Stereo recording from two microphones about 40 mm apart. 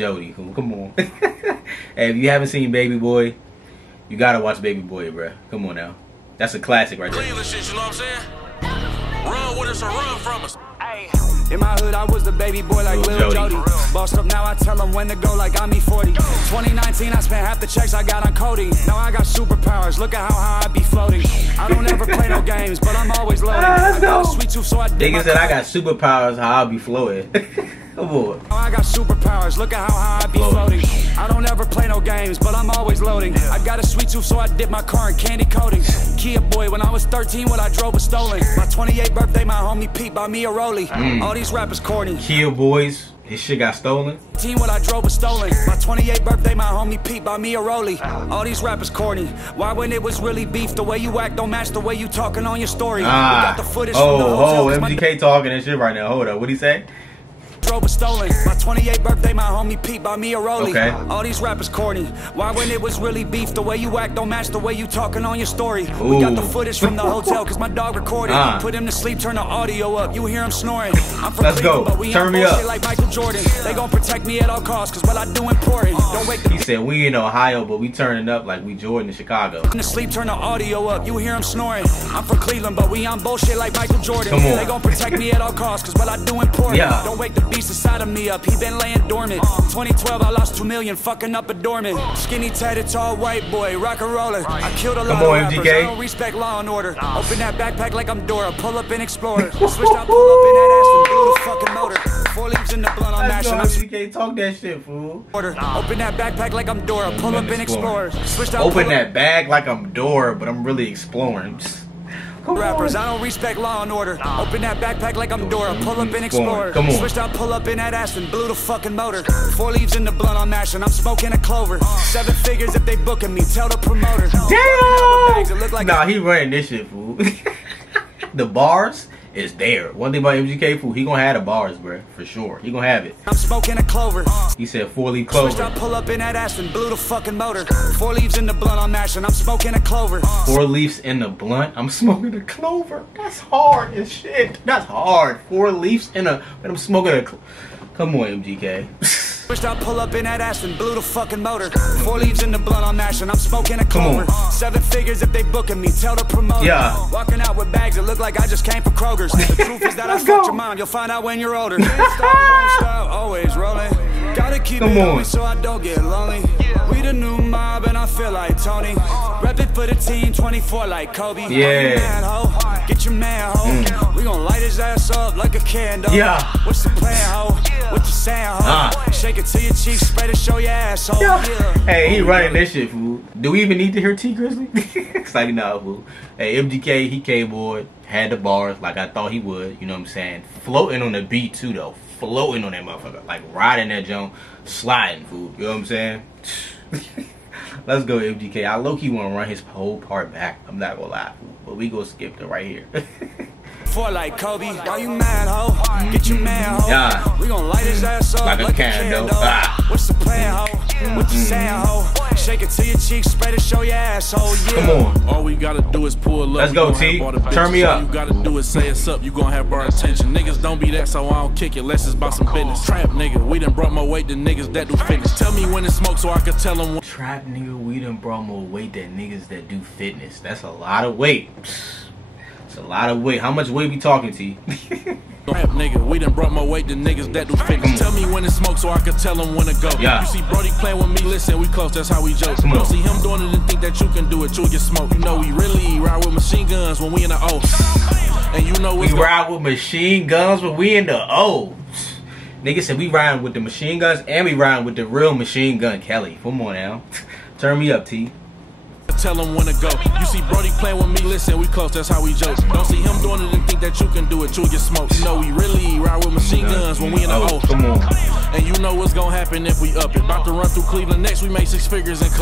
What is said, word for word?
Jody, come on. Hey, if you haven't seen Baby Boy, you gotta watch Baby Boy, bruh. Come on now. That's a classic right there. Cleveland shit, you know what I'm saying? Run with us or run from us. In my hood, I was the baby boy like Lil Jody. Jody. Bossed up now, I tell them when to go like I'm E forty. twenty nineteen, I spent half the checks I got on Cody. Now I got superpowers, look at how high I be floating. I don't ever play no games, but I'm always loading. I got a sweet tooth, so I did Nigga said I got superpowers, how I be floating. Come on. Now I got superpowers, look at how high I be floating. I don't ever play no games, but I'm always loading. I got a sweet tooth, so I dip my car in candy coating. Kia boy, when I was thirteen, what I drove was stolen. My twenty-eighth birthday, my homie Pete bought me a Rollie. Mm. All these rappers corny. Kia boys, his shit got stolen. What I drove was stolen. My twenty-eighth birthday, my homie Pete bought me a Rollie. All these rappers corny. Why when it was really beef? The way you act don't match the way you talking on your story. Ah. We got the footage oh, from the hotel. Oh, M G K talking and shit right now. Hold up, what'd he say? Drove was stolen. My twenty-eighth birthday, my homie Pete bought me a Rollie. Okay. All these rappers corny. Why when it was really beef? The way you act don't match the way you talking on your story. Ooh. We got the footage from the hotel because my dog recorded. Ah. Put him to sleep, turn the audio up. You hear him snoring. I'm from Let's Cleveland, go. But we turn me up. Like Michael Jordan. They gon' protect me at all costs because what I do important. Don't wake the He said we in Ohio, but we turning up like we Jordan in Chicago. To sleep, turn the audio up. You hear him snoring. I'm from Cleveland, but we on bullshit like Michael Jordan. Come on. They gon' protect me at all costs because what I do important. Yeah. Don't wake the beast inside of me up. He been laying dormant. twenty twelve, I lost two million, fucking up a dormant. Skinny tatted, tall white boy, rock and roller. I killed a lot of rappers. I don't respect law and order. Open that backpack like I'm Dora. Pull up and explore. Switched out, pull up in that ass and blew the fucking motor. Four leaves in the blunt on mashing. M G K talk that shit, fool. Order. Open that backpack like I'm Dora. Pull up and explore. Switched out. Open that bag like I'm Dora, but I'm really exploring. Rappers, I don't respect law and order. Open that backpack like I'm Dora. Pull up and explore. Switched out, pull up in that ass and blew the fucking motor. Four leaves in the blunt I'm mashing. I'm smoking a clover. Seven figures if they booking me. Tell the promoter. Damn! Nah, he running this shit, fool. The bars is there. One thing about M G K, fool, he gonna have the bars, bro, for sure. He gonna have it. I'm smoking a clover. He said four leaf clover. Switched out, pull up in that ass and blew the fucking motor. Four leaves in the blunt I'm mashing. I'm smoking a clover. Four leaves in the blunt. I'm smoking a clover. That's hard as shit. That's hard. Four leaves in a. But I'm smoking a. Cl Come on, M G K. Switched out, pull up in that ass and blew the fucking motor. Four leaves in the blunt I'm mashing. I'm smoking a clover. Seven figures if they booking me. Tell the promoter. Yeah. Walking out with bags that look like I just came from Kroger's. The truth is that I fucked your mom. You'll find out when you're older. Can't stop, won't stop, always rolling. Gotta keep Come it on so I don't get lonely. We the new mob and I feel like Tony. Reppin' for the team twenty-four like Kobe. Yeah. Man, ho. Get your man, ho. Mm. We gon' light his ass up like a candle. Yeah. What's the plan, ho? What you saying, ho? Uh. Shake it to your cheeks, spread it, show your asshole. Yeah. Yeah. Hey, he running this shit, fool. Do we even need to hear T Grizzly? It's like, nah, fool. Hey, M G K, he came on, had the bars like I thought he would. You know what I'm saying? Floating on the beat too, though. Floating on that motherfucker, like riding that jump, sliding, fool. You know what I'm saying? Let's go, M G K. I low-key want to run his whole part back. I'm not gonna lie, fool. But we gonna skip it right here. For like Kobe, why you mad, ho? Get your man, ho. Yeah. We gon' light his ass up like a, like a candle. candle. Ah. What's the plan, ho? What you saying, ho? Shake it to your cheeks, spread it, show your asshole. Yeah. Come on. All we gotta do is pull up. Let's go, T. Turn me up. All you gotta do is say it's up. You gon' have our attention. Niggas don't be that, so I don't kick it. Less it's about some business. Trap nigga, we done brought more weight than niggas that do fitness. Tell me when it's smoke so I can tell them. When Trap nigga, we done brought more weight than niggas that do fitness. That's a lot of weight. It's a lot of weight. How much weight we talking, T? Rap nigga, we done brought more weight than niggas that do fitness. Tell me when it's smoke so I can tell them when to go. Yeah. You see Brody playing with me, listen, we close, that's how we joke. You don't see him doing it and think that you can do it, you'll get smoked. You know we really ride with machine guns when we in the O. And you know we ride with machine guns when we in the O. Nigga said we riding with the machine guns and we riding with the real machine gun Kelly. Come on now. Turn me up, T. Tell him when to go. You see Brody playing with me, listen, we close, that's how we joke. Don't see him doing it and think that you can do it, you'll get smoked. You know we really ride with machine guns when we in the O. Come on. And you know what's gonna happen if we up it. About to run through Cleveland next, we make six figures in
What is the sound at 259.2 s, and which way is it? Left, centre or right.
Music, centre.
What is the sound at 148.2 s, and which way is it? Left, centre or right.
Speech, centre.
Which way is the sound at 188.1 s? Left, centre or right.
Centre.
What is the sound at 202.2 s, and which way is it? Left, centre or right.
Speech, centre.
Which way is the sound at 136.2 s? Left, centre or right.
Centre.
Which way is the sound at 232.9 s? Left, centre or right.
Centre.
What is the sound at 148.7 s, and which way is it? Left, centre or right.
Speech, centre.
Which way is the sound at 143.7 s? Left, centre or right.
Centre.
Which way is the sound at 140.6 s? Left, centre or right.
Centre.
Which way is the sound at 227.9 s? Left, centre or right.
Centre.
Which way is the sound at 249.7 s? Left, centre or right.
Centre.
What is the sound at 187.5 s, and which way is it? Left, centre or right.
Speech, right.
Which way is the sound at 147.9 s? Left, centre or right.
Right.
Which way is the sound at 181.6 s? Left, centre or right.
Centre.